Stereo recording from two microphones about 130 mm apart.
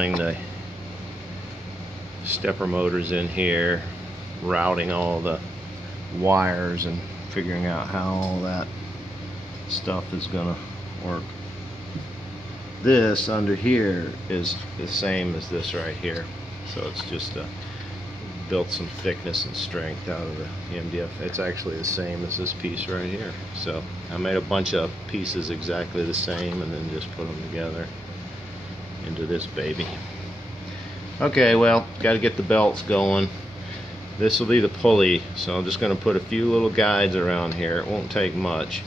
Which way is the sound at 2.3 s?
10° right (ahead or behind).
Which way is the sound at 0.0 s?
10° right (ahead or behind).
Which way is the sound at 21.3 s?
20° right (ahead or behind).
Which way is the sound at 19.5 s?
5° left (ahead or behind).